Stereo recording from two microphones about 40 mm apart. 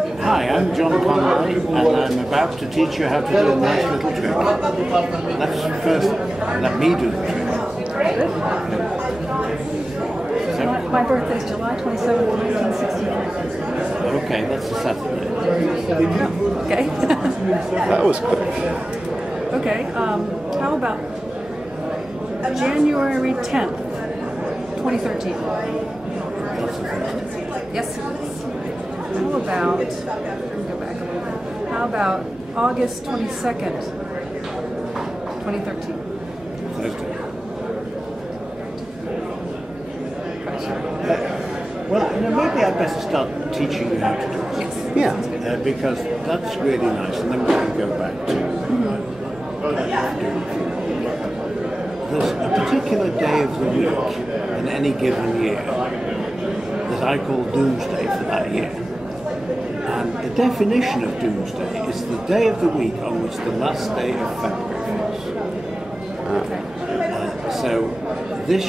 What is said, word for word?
Hi, I'm John Conway and I'm about to teach you how to do a nice little trick. Let's first let me do the trick. So, my birthday is July twenty-seventh, nineteen sixty-nine. Okay, that's a Saturday. Okay. That was quick. Okay, um, how about January tenth, twenty thirteen? Yes. How about, let me go back a little bit. How about August twenty-second, twenty thirteen? Thursday. Well, you know, maybe I'd better start teaching you how to do it. Yes. Yeah, uh, because that's really nice, and then we can go back to mm-hmm. uh, there's a particular day of the week in any given year that I call Doomsday for that year. And the definition of Doomsday is the day of the week on which the last day of February falls. Uh, so this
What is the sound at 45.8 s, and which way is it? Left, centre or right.
Speech, centre.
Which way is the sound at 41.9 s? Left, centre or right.
Centre.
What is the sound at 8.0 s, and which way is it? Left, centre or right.
Speech, centre.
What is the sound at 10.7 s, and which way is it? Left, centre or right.
Chatter, right.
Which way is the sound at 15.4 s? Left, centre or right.
Centre.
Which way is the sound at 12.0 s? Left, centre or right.
Centre.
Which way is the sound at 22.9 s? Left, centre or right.
Centre.